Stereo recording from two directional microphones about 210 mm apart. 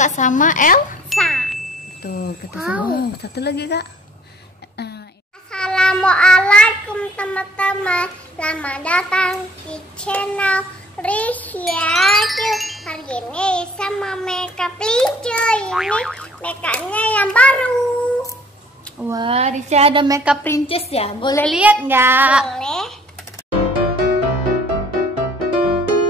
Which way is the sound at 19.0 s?
20° right (ahead or behind).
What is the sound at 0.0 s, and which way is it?
A woman's voice, 35° left (ahead or behind).